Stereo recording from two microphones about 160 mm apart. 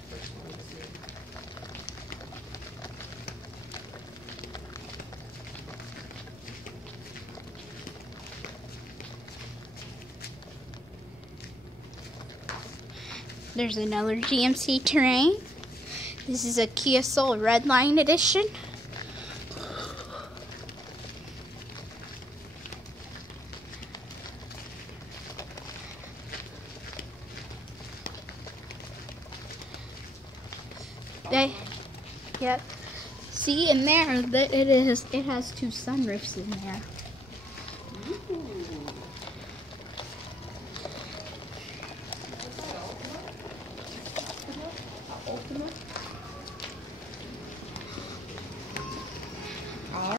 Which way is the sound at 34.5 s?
20° left (ahead or behind).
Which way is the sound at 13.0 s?
5° left (ahead or behind).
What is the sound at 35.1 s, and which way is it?
A woman's voice, centre (ahead or behind).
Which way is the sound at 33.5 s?
30° right (ahead or behind).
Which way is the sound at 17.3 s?
5° right (ahead or behind).